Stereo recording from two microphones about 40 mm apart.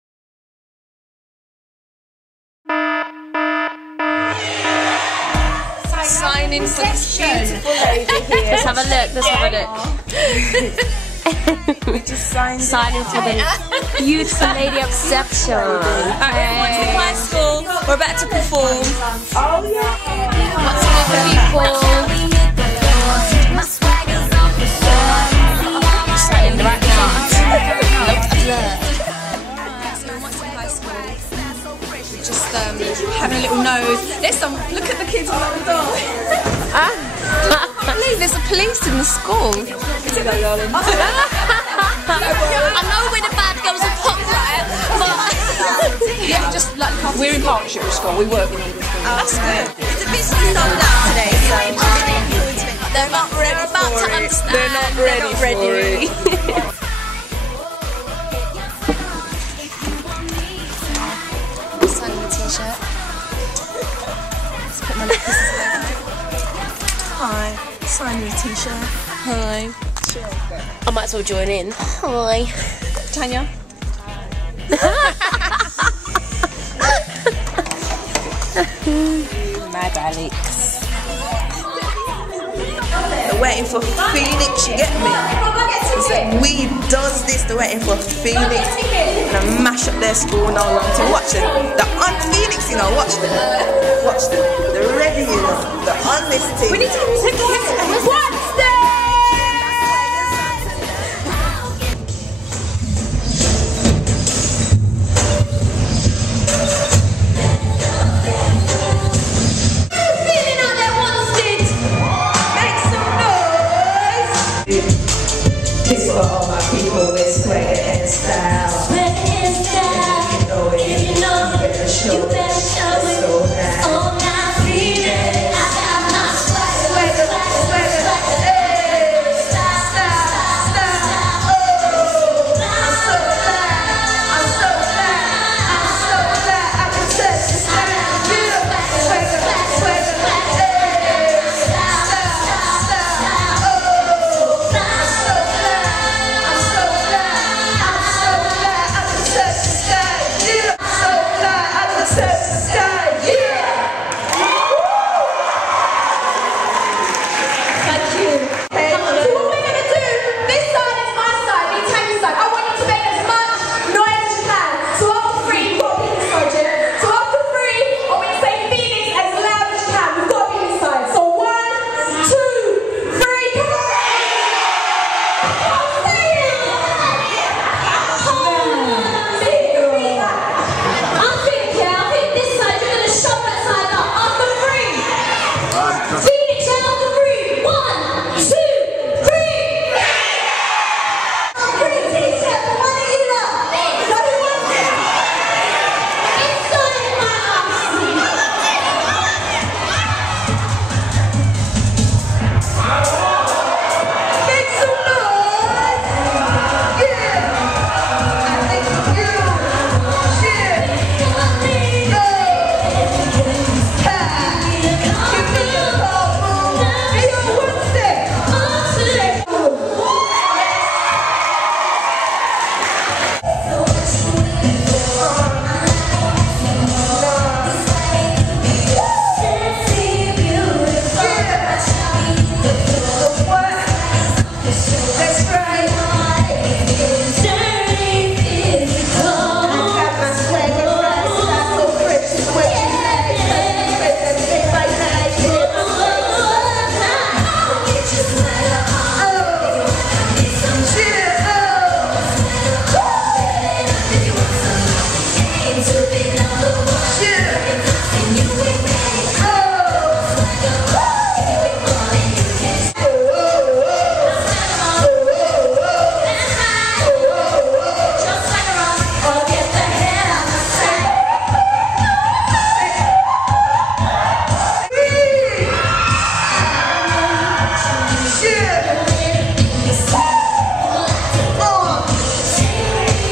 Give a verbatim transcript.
Sign in for this beautiful lady here. Let's have a look, let's have a look. We just signed Sign in for the beautiful lady of reception. Right, everyone's in high school. We're about to perform. Oh yeah. What's up, people? Excited right now. So once in high school, we're just um, having a little nose. There's some. Look at the kids on the door. Ah. There's a police in the school. I know we're the bad girls of Pop Riot, but yeah, just like we're in partnership with school. We work with them. Oh, that's good. It's a bit sold out today, so they're not ready for it. They're not ready for it. Signing the t-shirt. Let's put my necklaces away. Hi. Signing the t-shirt. Hi. I might as well join in. Hi. Tanya. Mad Alex. They're waiting for Phoenix, you get me? It's like we does this, they're waiting for Phoenix. And I mash up their school now long to watch them. They're on Phoenix, you know, watch them. Watch them. They're ready, you know. They're on this team. We need to kiss them. Watch them! This for all my people with swag and style. Swag and style. If you know it, if you know it, you better show it. So now, oh, now feeling. I got my swag, swag, swag, swag, hey, style, style, style. Oh, I'm so glad, I'm so glad, I'm so glad I can touch the style. Swag, swag, swag, swag, hey, style, style, style. Oh, I'm so glad.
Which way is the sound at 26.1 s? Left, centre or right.
Centre.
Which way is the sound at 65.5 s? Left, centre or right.
Centre.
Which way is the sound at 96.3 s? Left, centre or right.
Right.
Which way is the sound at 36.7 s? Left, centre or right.
Right.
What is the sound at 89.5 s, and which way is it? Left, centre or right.
Speech, centre.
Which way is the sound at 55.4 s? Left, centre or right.
Right.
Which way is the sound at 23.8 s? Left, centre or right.
Centre.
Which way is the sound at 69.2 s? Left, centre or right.
Centre.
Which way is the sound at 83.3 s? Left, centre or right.
Centre.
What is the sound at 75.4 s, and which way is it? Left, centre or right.
Music, right.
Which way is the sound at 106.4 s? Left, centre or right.
Centre.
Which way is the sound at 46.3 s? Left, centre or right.
Centre.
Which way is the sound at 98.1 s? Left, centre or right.
Centre.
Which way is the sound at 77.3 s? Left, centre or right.
Centre.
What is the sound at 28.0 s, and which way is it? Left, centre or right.
Music, centre.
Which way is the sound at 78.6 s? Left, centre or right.
Right.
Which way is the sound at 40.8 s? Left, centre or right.
Centre.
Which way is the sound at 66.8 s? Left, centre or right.
Centre.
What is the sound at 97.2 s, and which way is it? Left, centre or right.
Music, right.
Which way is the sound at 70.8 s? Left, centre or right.
Centre.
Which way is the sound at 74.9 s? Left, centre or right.
Centre.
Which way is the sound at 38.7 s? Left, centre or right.
Centre.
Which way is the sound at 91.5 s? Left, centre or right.
Centre.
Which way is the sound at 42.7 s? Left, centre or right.
Centre.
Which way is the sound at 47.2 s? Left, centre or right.
Centre.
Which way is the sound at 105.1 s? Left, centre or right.
Centre.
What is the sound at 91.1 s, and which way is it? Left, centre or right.
Music, centre.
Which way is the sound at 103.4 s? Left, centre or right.
Centre.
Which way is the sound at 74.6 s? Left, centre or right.
Right.